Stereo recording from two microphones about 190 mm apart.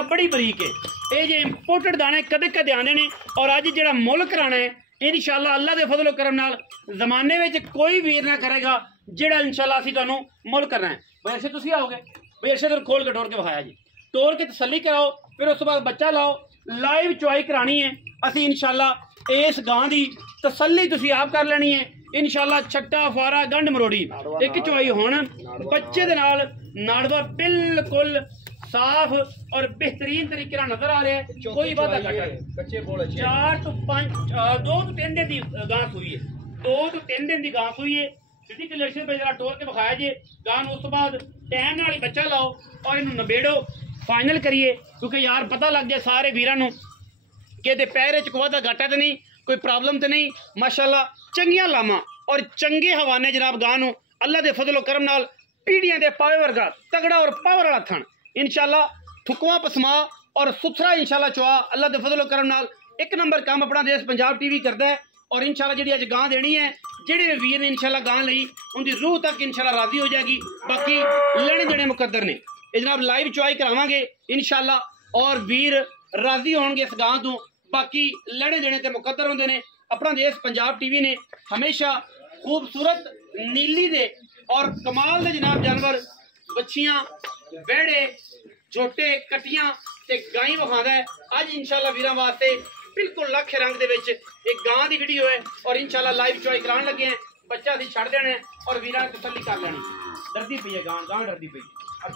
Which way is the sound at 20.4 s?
25° left (ahead or behind).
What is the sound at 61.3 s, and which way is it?
A man's voice, 50° right (ahead or behind).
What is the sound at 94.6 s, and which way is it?
Speech, 60° right (ahead or behind).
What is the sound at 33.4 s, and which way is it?
A man's voice, 30° right (ahead or behind).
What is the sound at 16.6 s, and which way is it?
A woman's voice, 15° right (ahead or behind).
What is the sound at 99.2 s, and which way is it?
A woman's voice, 35° right (ahead or behind).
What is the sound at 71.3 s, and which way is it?
Speech, 30° right (ahead or behind).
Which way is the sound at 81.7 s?
25° right (ahead or behind).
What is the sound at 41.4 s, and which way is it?
Speech, 45° right (ahead or behind).